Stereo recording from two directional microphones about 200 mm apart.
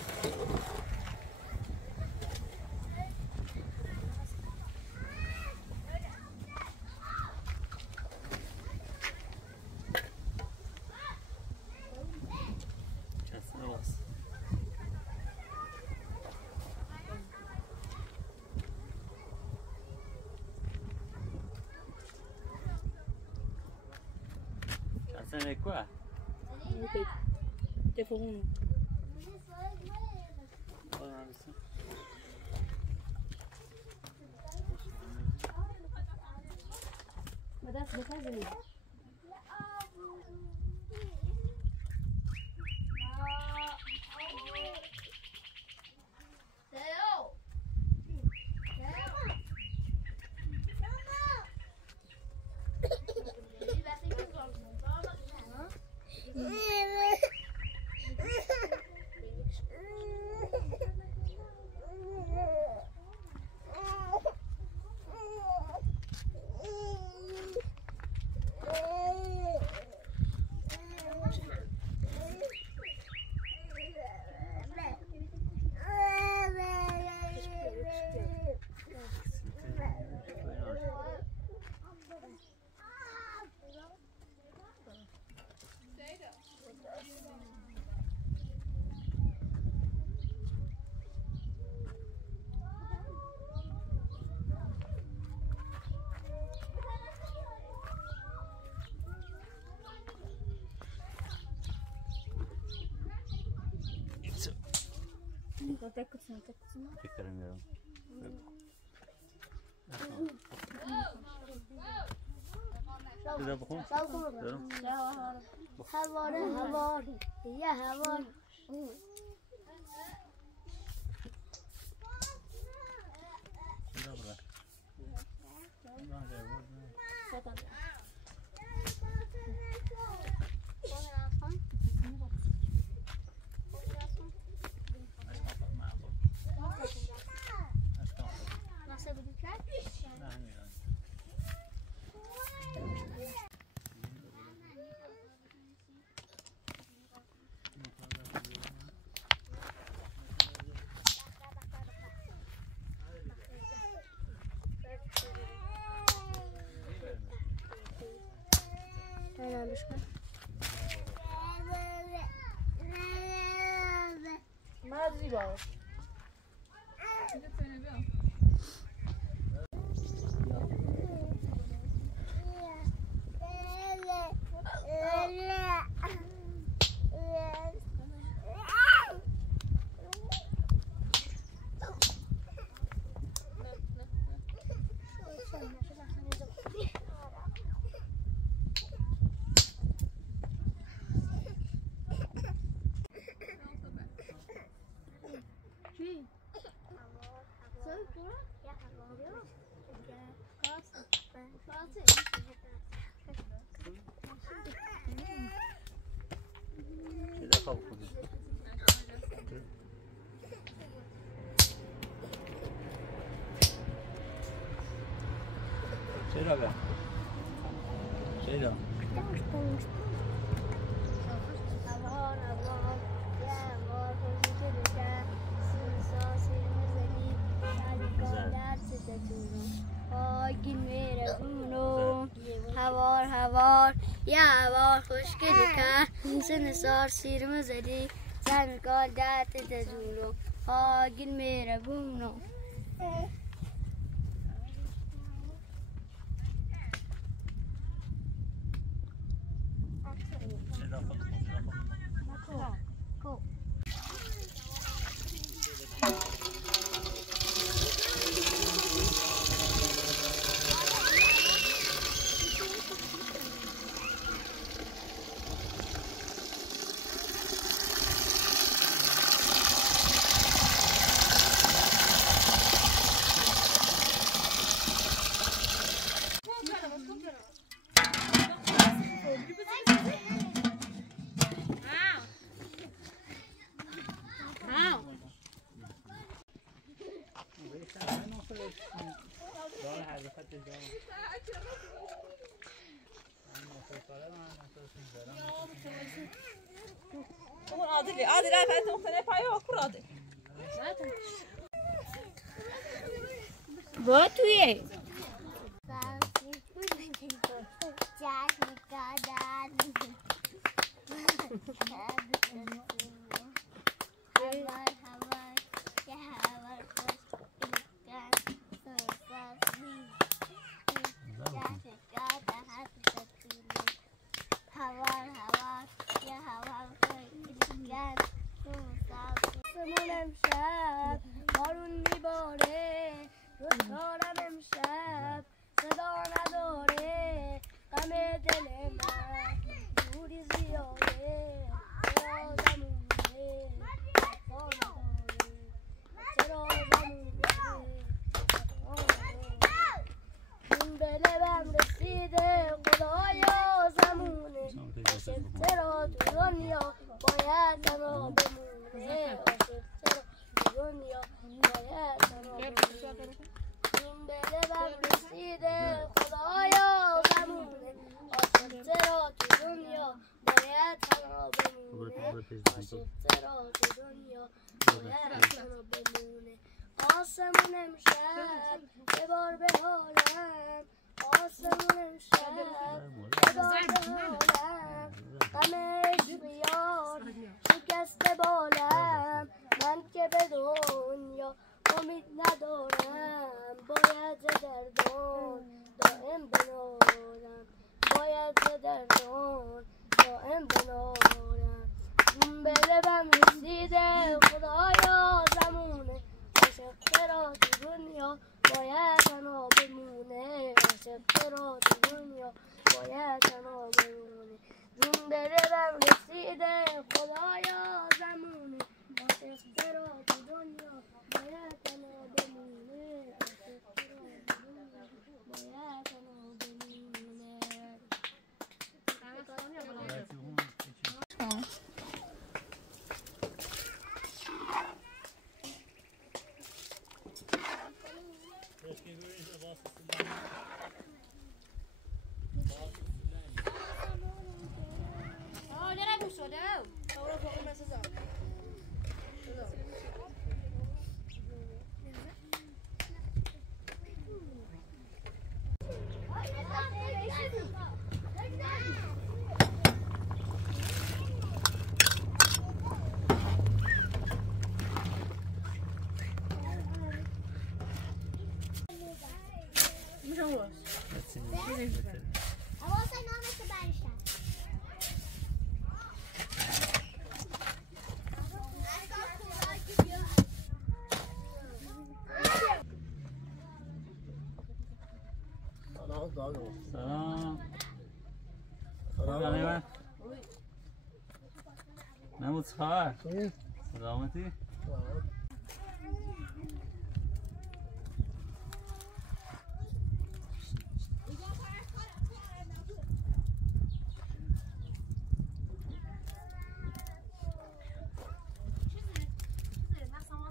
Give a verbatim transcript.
Ça avec quoi? Des fourrons. Voilà, ça. Madame, c'est ça, c'est Até que você não quer cozinhar. Que caramelo. Tudo bom? Havor, havor, ya havor. Dobra. Aynen düşman. Mazi var. Şeyda be. Şeyda. Havar havar ya havar خوشگلی که سن سار سیرم زدی زن کال دست تجولو آگین میره بونو عادل عادل لا فاتت مختلفة بايو كل عادل बहुत हुई है آسمون امشب یه بار به حالم آسمون امشب یه بار به حالم غمش بیار شکست بالم من که به دنیا امید ندارم باید ز دردان دائم بنالم باید ز دردان دائم بنالم به لبم رسیده خدایا زمونه عاشق چرا تو دنیا باید تنها بمونه عاشق چرا تو دنیا باید تنها بمونه جون به لبم رسیده خدایا زمونه عاشق چرا تو دنیا باید تنها بمونه عاشق چرا تو دنیا باید تنها بمونه سلام سلام نمود خواهر سلامتی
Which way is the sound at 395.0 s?
5° right (ahead or behind).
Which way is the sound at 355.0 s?
35° right (ahead or behind).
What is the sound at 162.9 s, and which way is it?
Child singing, 50° left (ahead or behind).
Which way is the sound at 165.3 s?
5° right (ahead or behind).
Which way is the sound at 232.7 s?
40° right (ahead or behind).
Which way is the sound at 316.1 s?
5° left (ahead or behind).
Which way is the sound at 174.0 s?
15° left (ahead or behind).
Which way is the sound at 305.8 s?
Centre (ahead or behind).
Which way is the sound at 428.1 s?
5° right (ahead or behind).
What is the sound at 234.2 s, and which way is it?
A child's voice, 55° right (ahead or behind).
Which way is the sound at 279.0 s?
55° left (ahead or behind).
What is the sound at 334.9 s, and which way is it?
Hands, 10° left (ahead or behind).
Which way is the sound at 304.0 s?
30° right (ahead or behind).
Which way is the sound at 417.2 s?
35° right (ahead or behind).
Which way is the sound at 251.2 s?
70° left (ahead or behind).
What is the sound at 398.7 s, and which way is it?
Child singing, 25° left (ahead or behind).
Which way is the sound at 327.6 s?
5° left (ahead or behind).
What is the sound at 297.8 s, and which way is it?
Speech, 45° left (ahead or behind).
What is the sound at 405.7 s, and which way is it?
Speech, 25° left (ahead or behind).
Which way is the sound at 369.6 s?
35° left (ahead or behind).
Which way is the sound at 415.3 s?
5° right (ahead or behind).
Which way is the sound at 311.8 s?
5° left (ahead or behind).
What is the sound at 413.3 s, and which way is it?
Clapping, 20° right (ahead or behind).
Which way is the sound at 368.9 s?
30° left (ahead or behind).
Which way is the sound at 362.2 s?
30° right (ahead or behind).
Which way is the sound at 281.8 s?
60° left (ahead or behind).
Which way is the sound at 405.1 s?
25° left (ahead or behind).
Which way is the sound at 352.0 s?
15° left (ahead or behind).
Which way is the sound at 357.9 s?
25° left (ahead or behind).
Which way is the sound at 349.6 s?
10° right (ahead or behind).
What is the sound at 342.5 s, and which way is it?
Hands, centre (ahead or behind).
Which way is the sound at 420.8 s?
40° right (ahead or behind).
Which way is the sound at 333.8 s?
5° left (ahead or behind).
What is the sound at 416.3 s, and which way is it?
Speech, 20° right (ahead or behind).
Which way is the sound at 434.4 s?
Centre (ahead or behind).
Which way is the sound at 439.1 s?
40° right (ahead or behind).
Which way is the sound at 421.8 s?
25° right (ahead or behind).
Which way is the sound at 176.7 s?
10° right (ahead or behind).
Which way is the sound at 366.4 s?
20° left (ahead or behind).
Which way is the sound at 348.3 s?
20° right (ahead or behind).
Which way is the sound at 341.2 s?
15° left (ahead or behind).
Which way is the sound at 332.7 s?
5° left (ahead or behind).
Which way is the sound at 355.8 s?
15° left (ahead or behind).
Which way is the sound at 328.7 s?
Centre (ahead or behind).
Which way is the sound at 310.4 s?
10° right (ahead or behind).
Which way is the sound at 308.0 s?
5° left (ahead or behind).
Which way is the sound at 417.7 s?
40° right (ahead or behind).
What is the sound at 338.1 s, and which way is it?
Hands, 10° left (ahead or behind).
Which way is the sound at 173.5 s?
20° left (ahead or behind).